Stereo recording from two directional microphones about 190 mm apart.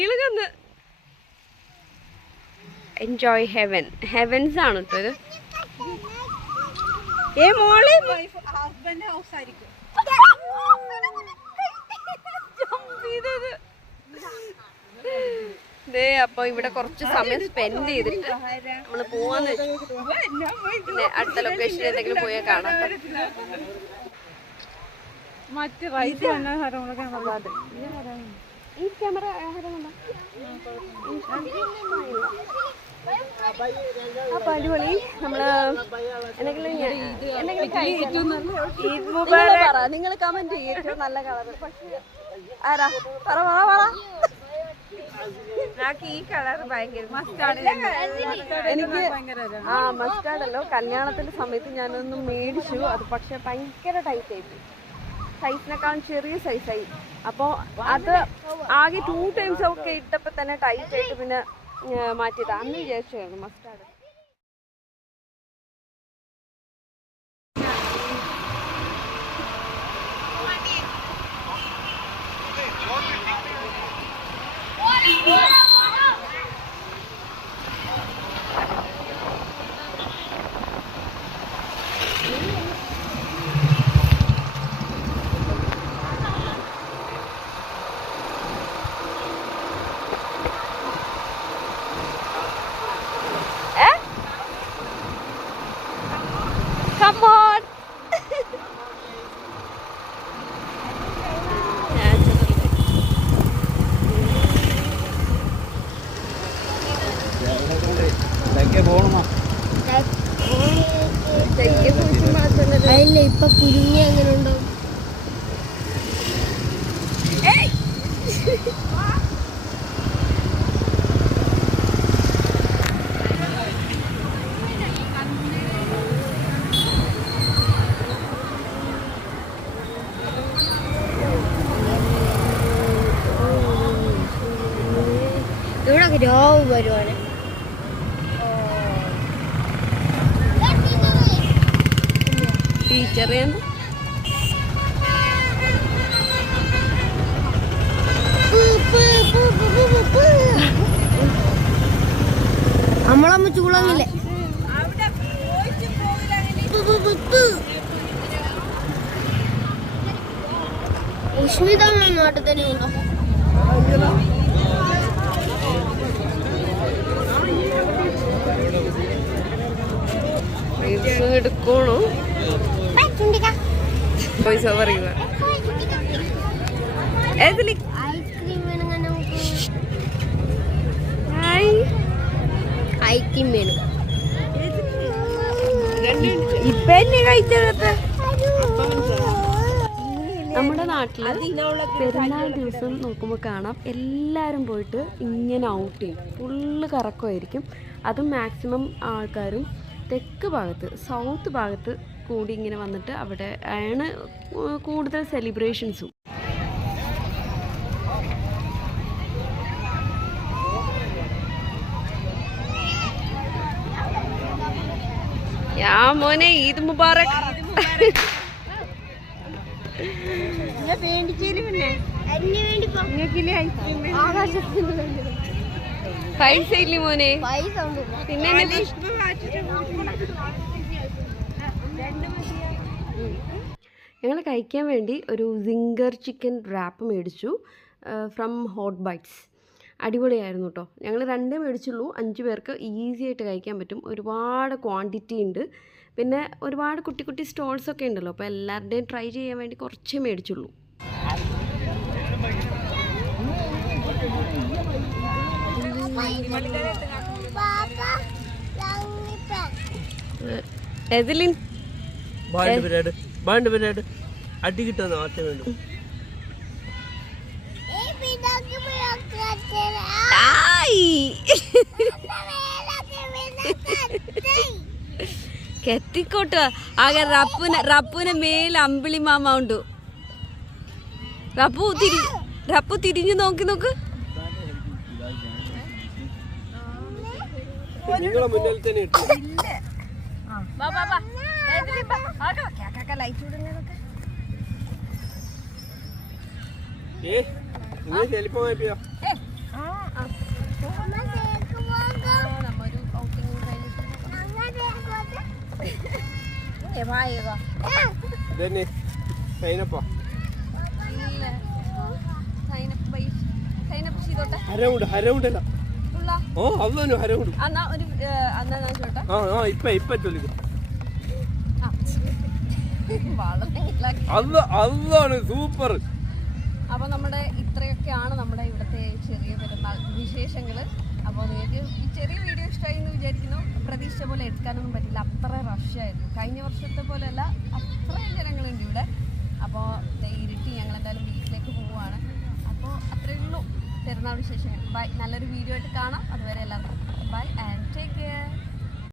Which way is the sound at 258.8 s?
20° left (ahead or behind).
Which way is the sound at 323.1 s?
20° right (ahead or behind).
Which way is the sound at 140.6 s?
10° right (ahead or behind).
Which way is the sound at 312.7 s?
15° right (ahead or behind).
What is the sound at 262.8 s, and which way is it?
A woman's voice, 10° left (ahead or behind).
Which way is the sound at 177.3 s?
5° left (ahead or behind).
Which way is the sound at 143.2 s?
Centre (ahead or behind).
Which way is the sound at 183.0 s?
50° left (ahead or behind).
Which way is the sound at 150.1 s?
40° right (ahead or behind).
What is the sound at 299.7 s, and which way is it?
Vehicle, 5° left (ahead or behind).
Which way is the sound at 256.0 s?
15° right (ahead or behind).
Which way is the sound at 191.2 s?
25° right (ahead or behind).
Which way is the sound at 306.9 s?
15° right (ahead or behind).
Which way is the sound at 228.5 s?
55° right (ahead or behind).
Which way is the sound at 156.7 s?
75° right (ahead or behind).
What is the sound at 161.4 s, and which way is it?
Speech, 60° right (ahead or behind).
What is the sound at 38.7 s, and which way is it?
Speech, 10° right (ahead or behind).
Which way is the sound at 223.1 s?
10° right (ahead or behind).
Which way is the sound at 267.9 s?
50° left (ahead or behind).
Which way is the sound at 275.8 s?
5° right (ahead or behind).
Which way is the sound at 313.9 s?
15° right (ahead or behind).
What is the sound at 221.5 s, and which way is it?
Speech, 10° right (ahead or behind).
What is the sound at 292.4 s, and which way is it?
Speech, centre (ahead or behind).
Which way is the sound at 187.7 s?
10° right (ahead or behind).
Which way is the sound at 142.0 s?
40° right (ahead or behind).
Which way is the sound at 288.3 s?
25° right (ahead or behind).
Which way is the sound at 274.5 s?
55° left (ahead or behind).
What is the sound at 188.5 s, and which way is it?
Run, 30° right (ahead or behind).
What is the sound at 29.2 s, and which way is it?
Speech, 10° right (ahead or behind).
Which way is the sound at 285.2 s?
30° right (ahead or behind).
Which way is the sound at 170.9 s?
Centre (ahead or behind).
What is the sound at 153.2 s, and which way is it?
Speech, 70° right (ahead or behind).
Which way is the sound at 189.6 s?
15° right (ahead or behind).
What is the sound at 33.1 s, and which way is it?
Speech, 50° right (ahead or behind).